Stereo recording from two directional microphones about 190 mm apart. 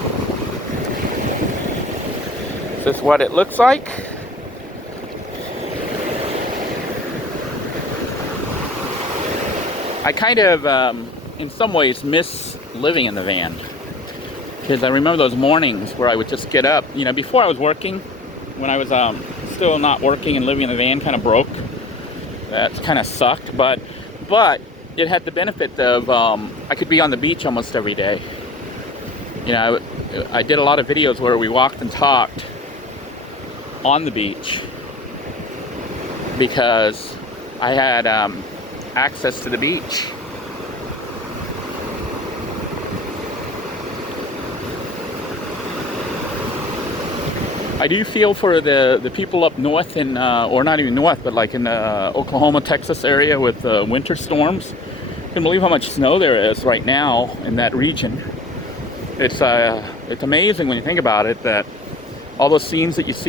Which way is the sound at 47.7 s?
25° left (ahead or behind).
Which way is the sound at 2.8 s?
5° left (ahead or behind).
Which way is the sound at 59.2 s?
20° left (ahead or behind).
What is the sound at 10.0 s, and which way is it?
Speech, 20° left (ahead or behind).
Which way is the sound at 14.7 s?
25° left (ahead or behind).